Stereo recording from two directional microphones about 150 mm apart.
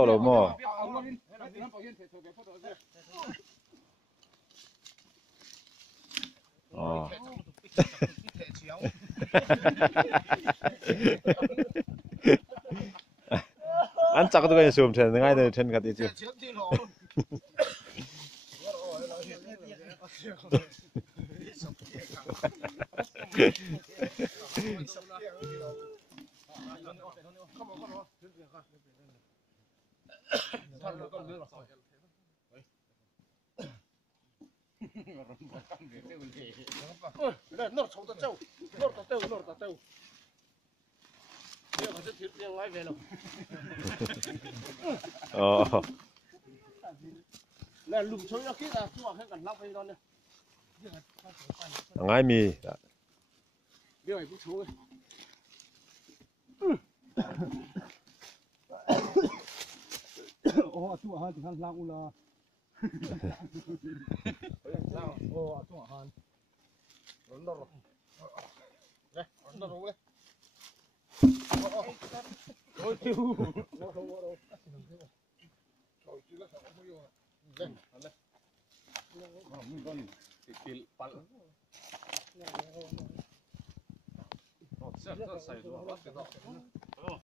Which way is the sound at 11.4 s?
5° left (ahead or behind).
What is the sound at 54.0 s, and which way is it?
Speech, 20° left (ahead or behind).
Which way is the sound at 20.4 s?
5° left (ahead or behind).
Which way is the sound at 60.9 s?
35° right (ahead or behind).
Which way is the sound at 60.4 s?
40° right (ahead or behind).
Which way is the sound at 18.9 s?
20° right (ahead or behind).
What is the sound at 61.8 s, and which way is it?
Speech, 60° right (ahead or behind).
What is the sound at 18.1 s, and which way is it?
Pig, 25° right (ahead or behind).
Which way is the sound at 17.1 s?
5° left (ahead or behind).